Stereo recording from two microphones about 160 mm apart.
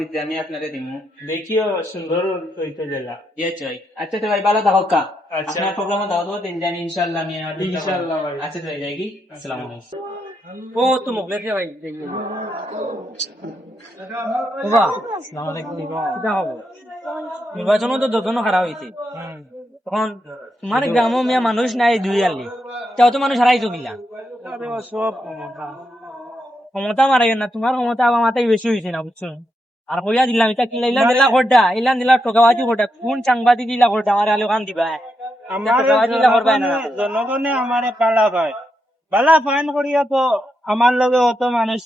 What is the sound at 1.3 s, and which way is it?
Speech, 20° left (ahead or behind).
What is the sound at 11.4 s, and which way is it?
A man's voice, 15° right (ahead or behind).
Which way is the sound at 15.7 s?
20° right (ahead or behind).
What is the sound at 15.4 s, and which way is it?
Speech, 20° left (ahead or behind).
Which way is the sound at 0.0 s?
Centre (ahead or behind).